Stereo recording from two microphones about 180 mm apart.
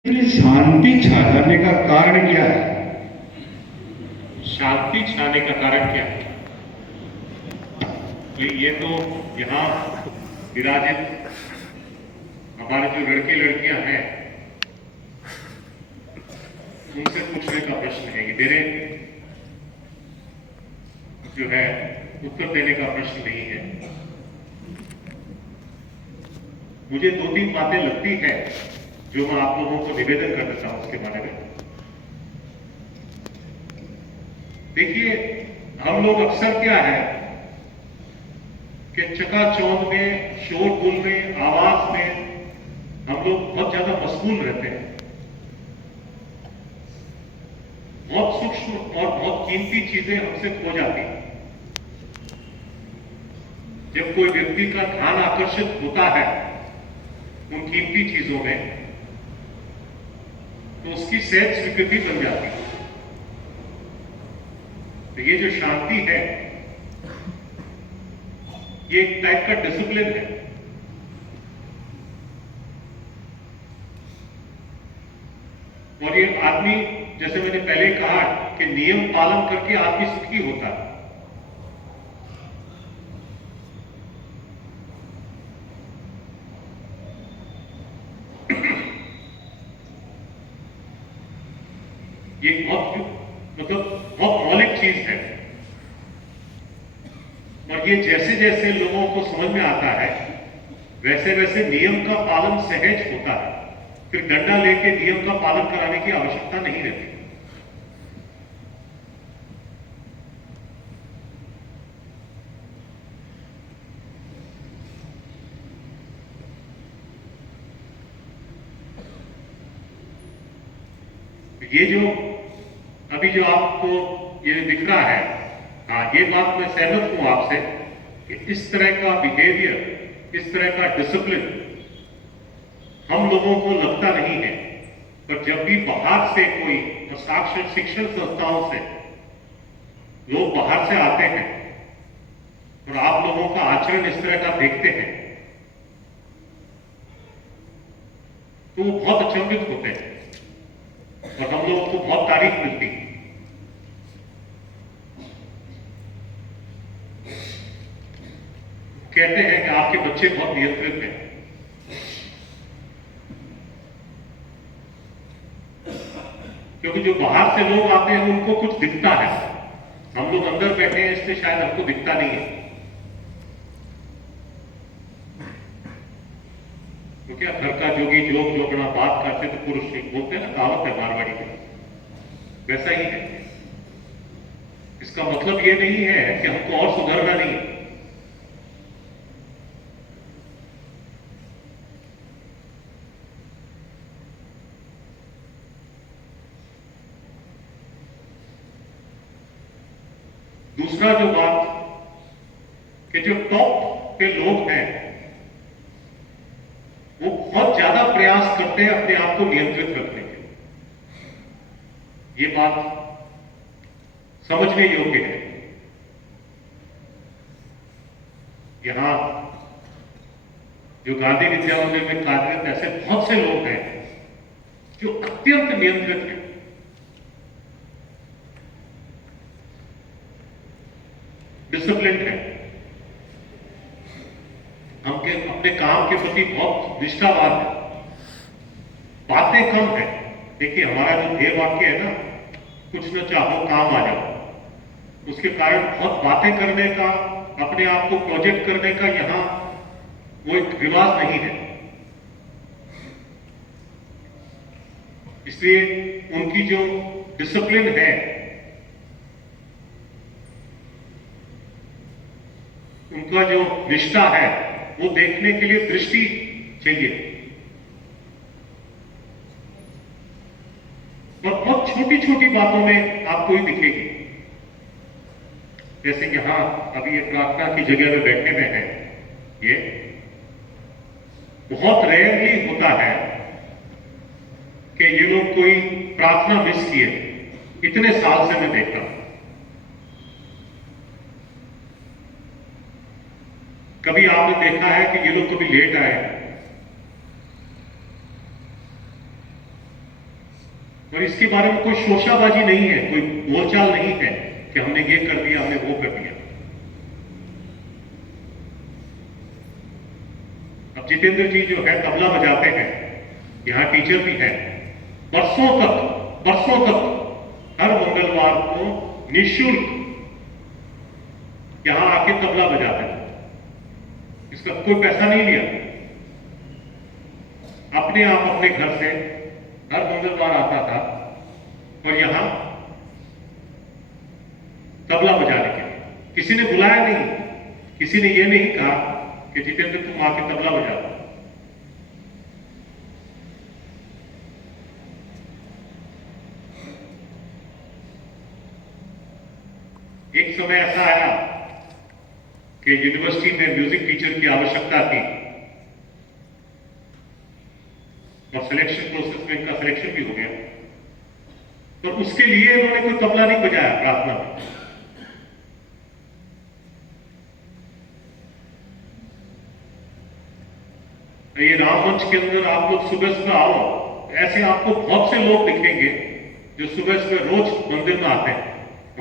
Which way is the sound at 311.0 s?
70° right (ahead or behind).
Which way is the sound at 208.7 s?
70° right (ahead or behind).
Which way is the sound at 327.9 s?
70° right (ahead or behind).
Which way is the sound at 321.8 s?
70° right (ahead or behind).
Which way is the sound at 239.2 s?
70° right (ahead or behind).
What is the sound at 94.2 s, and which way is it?
Music, 65° right (ahead or behind).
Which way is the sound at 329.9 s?
70° right (ahead or behind).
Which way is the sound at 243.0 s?
70° right (ahead or behind).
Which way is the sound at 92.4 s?
65° right (ahead or behind).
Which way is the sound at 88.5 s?
70° right (ahead or behind).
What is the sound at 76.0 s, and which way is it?
A man's voice, 70° right (ahead or behind).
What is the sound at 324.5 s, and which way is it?
A man's voice, 70° right (ahead or behind).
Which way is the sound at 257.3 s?
70° right (ahead or behind).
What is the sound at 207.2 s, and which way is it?
Bow-wow, 70° right (ahead or behind).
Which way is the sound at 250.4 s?
75° right (ahead or behind).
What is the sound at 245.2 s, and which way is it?
A man's voice, 70° right (ahead or behind).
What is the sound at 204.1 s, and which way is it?
A man's voice, 75° right (ahead or behind).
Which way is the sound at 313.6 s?
70° right (ahead or behind).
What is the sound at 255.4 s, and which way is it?
A man's voice, 70° right (ahead or behind).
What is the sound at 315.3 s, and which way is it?
A man's voice, 70° right (ahead or behind).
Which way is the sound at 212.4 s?
75° right (ahead or behind).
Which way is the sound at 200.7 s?
70° right (ahead or behind).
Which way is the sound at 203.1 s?
70° right (ahead or behind).